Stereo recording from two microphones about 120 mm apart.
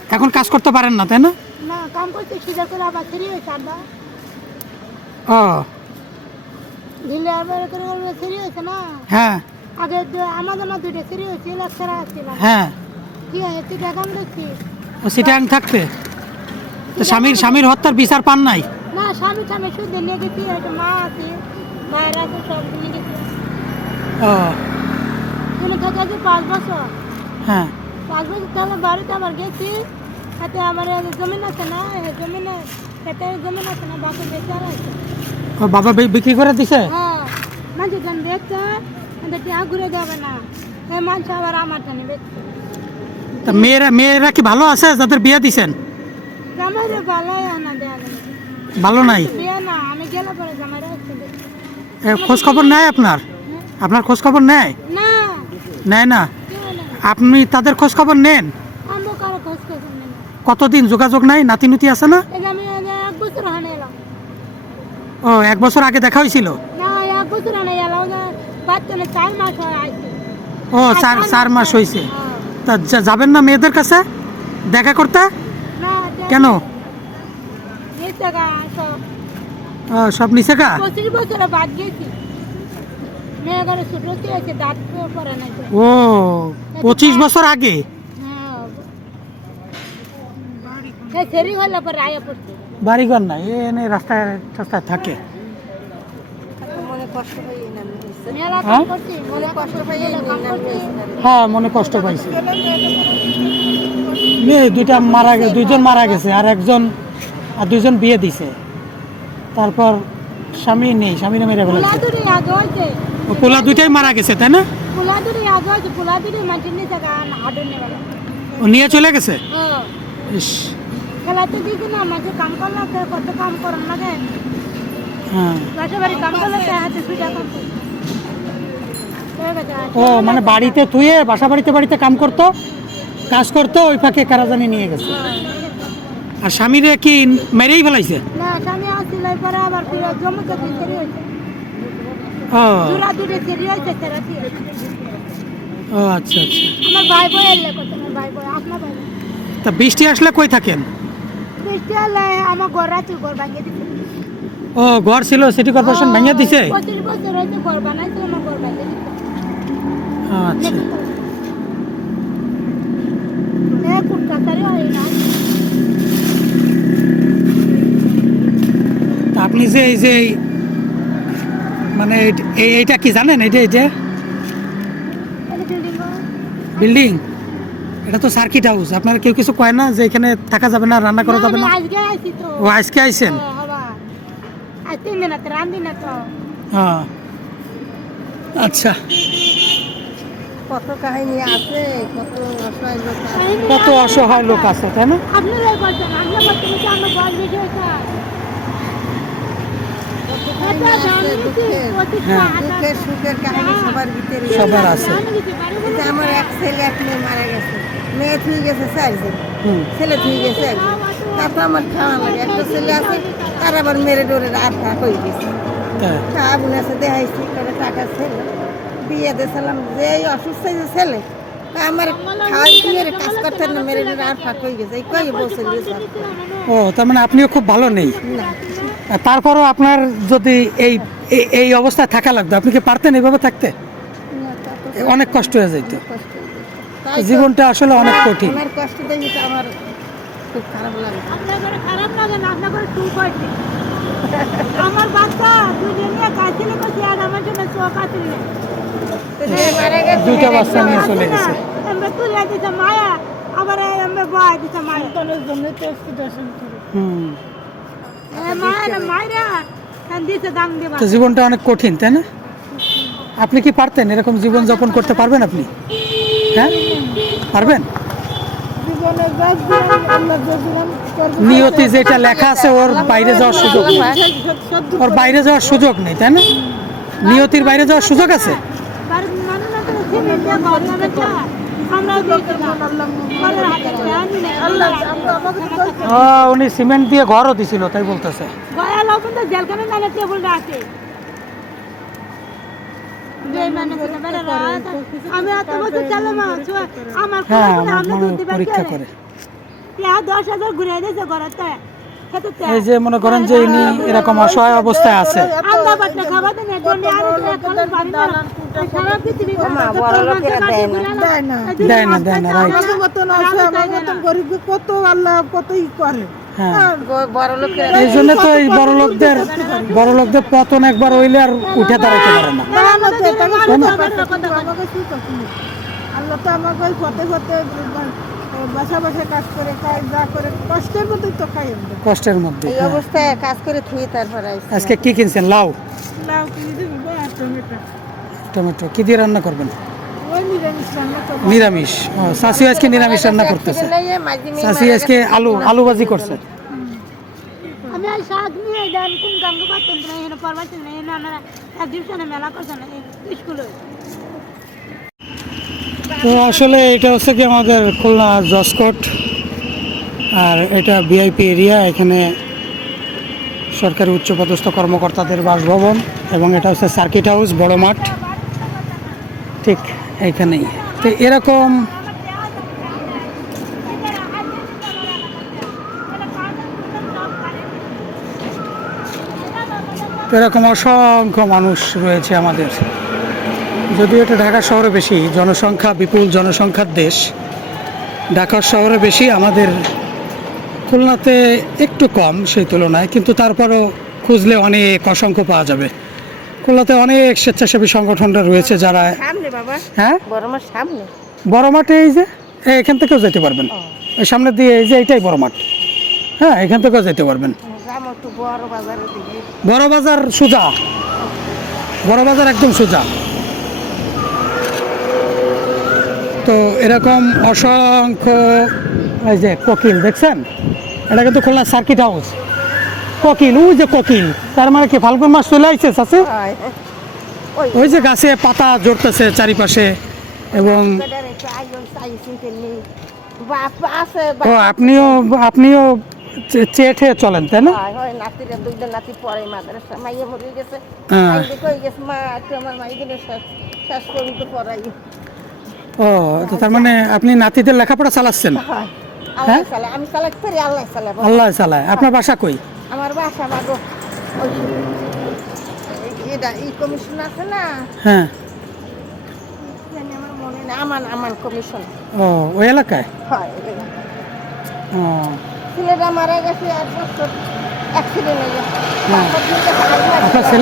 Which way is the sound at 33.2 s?
45° right (ahead or behind).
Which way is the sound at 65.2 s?
30° right (ahead or behind).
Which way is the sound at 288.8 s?
10° right (ahead or behind).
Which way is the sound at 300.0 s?
20° right (ahead or behind).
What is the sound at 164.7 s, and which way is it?
Vehicle, 40° right (ahead or behind).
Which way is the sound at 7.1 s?
25° right (ahead or behind).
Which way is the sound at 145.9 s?
45° right (ahead or behind).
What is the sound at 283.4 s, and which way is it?
Speech, 25° right (ahead or behind).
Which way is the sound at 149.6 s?
45° right (ahead or behind).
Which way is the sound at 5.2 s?
40° right (ahead or behind).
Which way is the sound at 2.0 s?
25° right (ahead or behind).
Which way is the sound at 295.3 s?
30° left (ahead or behind).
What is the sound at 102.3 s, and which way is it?
A man's voice, 55° right (ahead or behind).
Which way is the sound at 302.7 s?
55° right (ahead or behind).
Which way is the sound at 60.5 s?
35° right (ahead or behind).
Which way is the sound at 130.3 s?
55° right (ahead or behind).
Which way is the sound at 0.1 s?
45° right (ahead or behind).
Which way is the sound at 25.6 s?
35° right (ahead or behind).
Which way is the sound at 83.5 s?
45° right (ahead or behind).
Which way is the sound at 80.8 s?
40° right (ahead or behind).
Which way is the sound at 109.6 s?
50° right (ahead or behind).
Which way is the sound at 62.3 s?
40° right (ahead or behind).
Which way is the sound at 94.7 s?
40° right (ahead or behind).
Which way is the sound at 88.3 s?
40° right (ahead or behind).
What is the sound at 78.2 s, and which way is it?
Speech, 45° right (ahead or behind).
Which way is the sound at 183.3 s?
40° right (ahead or behind).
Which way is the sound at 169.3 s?
80° right.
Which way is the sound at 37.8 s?
30° right (ahead or behind).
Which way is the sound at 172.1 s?
90° right.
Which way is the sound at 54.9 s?
40° right (ahead or behind).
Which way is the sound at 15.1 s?
40° right (ahead or behind).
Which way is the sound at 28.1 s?
35° right (ahead or behind).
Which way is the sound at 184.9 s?
15° right (ahead or behind).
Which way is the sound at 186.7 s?
70° right (ahead or behind).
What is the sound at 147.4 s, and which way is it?
Speech, 35° right (ahead or behind).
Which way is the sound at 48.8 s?
30° right (ahead or behind).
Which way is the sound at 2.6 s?
30° right (ahead or behind).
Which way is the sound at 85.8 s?
40° right (ahead or behind).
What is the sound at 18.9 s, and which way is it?
Speech, 30° right (ahead or behind).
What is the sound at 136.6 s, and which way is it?
Speech, 50° right (ahead or behind).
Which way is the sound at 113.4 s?
50° right (ahead or behind).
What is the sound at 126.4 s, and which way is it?
Speech, 15° right (ahead or behind).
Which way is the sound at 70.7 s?
35° right (ahead or behind).